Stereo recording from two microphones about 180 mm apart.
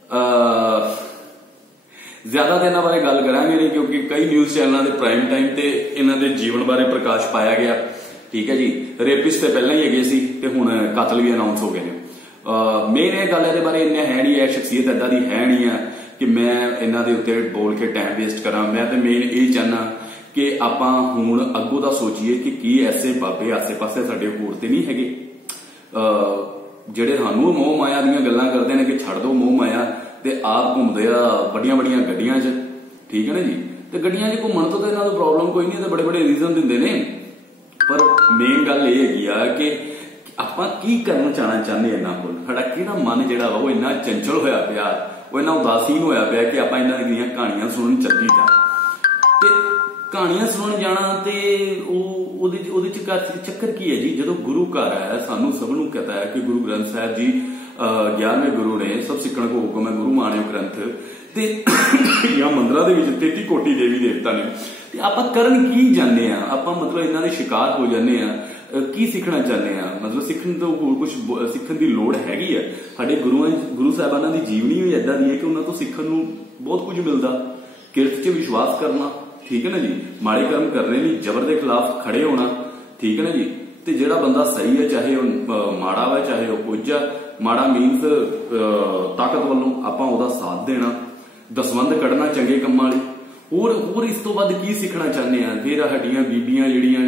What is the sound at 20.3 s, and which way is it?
A man's voice, 10° right (ahead or behind).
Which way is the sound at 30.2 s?
10° right (ahead or behind).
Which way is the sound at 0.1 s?
10° right (ahead or behind).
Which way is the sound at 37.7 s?
55° left (ahead or behind).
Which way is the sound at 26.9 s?
10° right (ahead or behind).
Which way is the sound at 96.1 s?
10° right (ahead or behind).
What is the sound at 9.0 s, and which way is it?
A man's voice, 10° right (ahead or behind).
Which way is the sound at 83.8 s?
10° right (ahead or behind).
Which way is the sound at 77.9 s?
10° right (ahead or behind).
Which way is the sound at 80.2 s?
10° right (ahead or behind).